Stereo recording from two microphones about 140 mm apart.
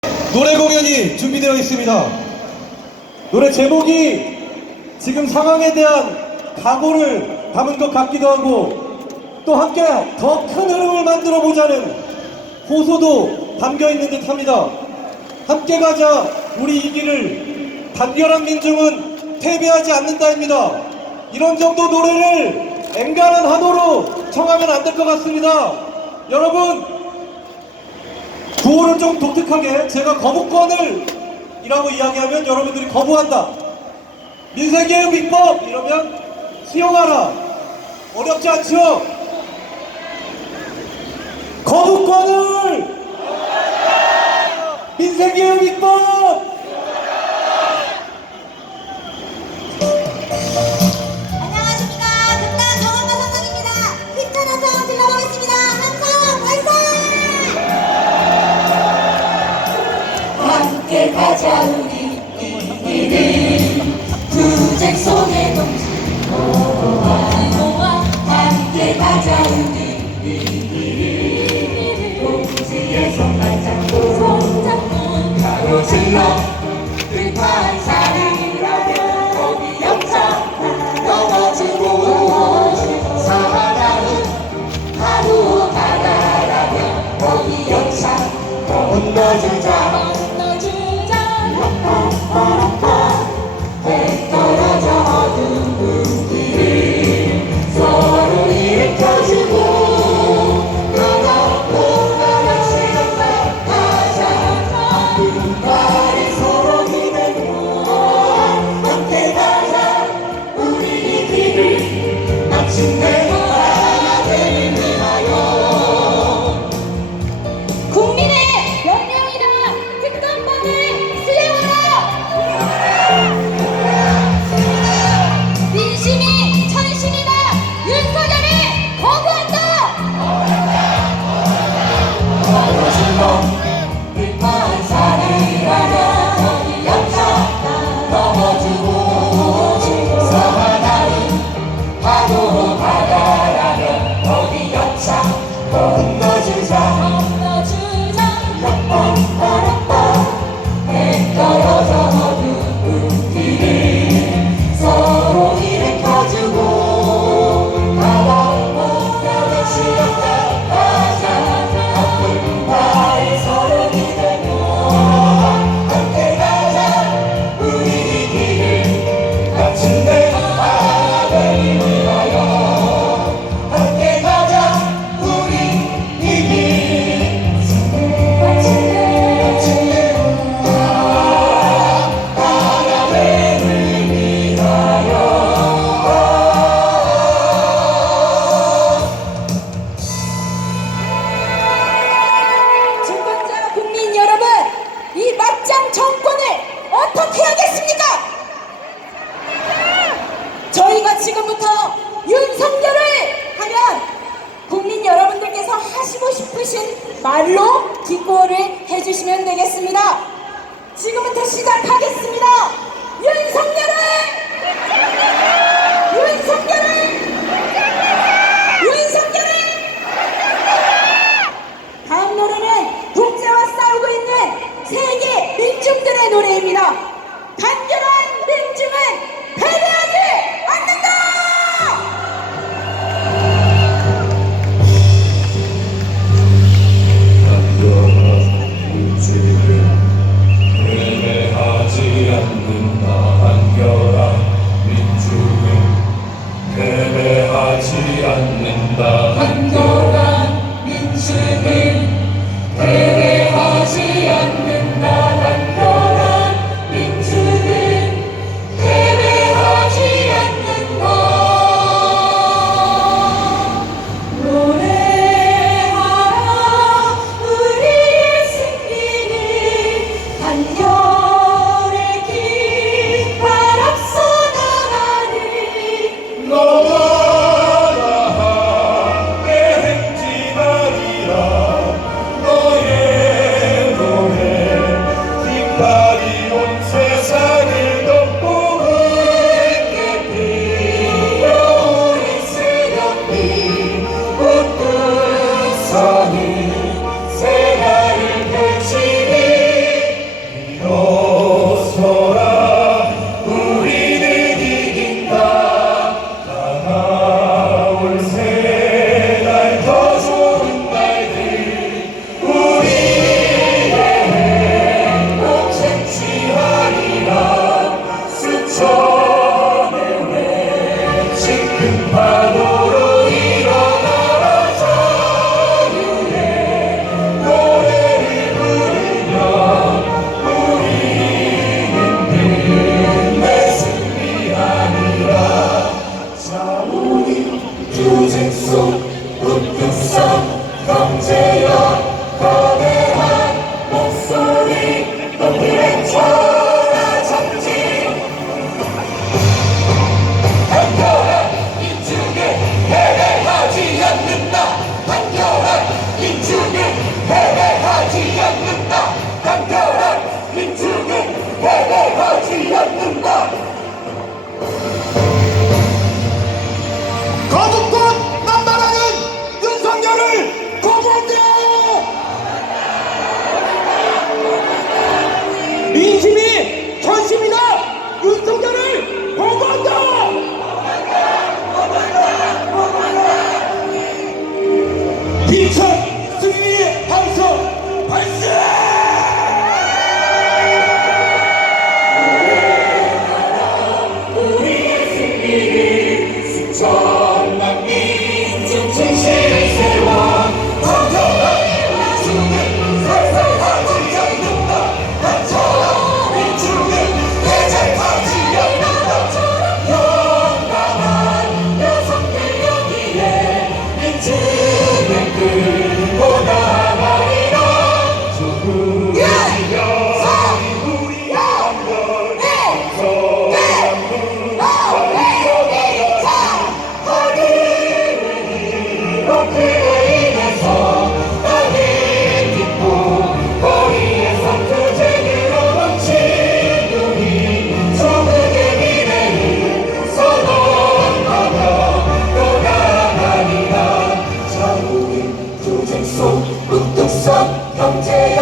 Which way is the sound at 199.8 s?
35° right (ahead or behind).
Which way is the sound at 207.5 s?
30° left (ahead or behind).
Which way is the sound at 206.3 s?
30° left (ahead or behind).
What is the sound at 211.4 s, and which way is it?
Music, 35° left (ahead or behind).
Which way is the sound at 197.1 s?
30° left (ahead or behind).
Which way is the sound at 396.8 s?
90° left.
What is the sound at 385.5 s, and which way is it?
Music, 25° left (ahead or behind).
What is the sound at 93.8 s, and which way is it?
Music, 25° left (ahead or behind).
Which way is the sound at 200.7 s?
30° left (ahead or behind).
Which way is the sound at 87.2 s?
25° left (ahead or behind).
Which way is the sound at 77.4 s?
25° left (ahead or behind).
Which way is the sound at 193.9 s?
35° left (ahead or behind).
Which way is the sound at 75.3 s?
20° left (ahead or behind).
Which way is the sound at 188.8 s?
30° left (ahead or behind).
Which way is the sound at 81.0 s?
20° left (ahead or behind).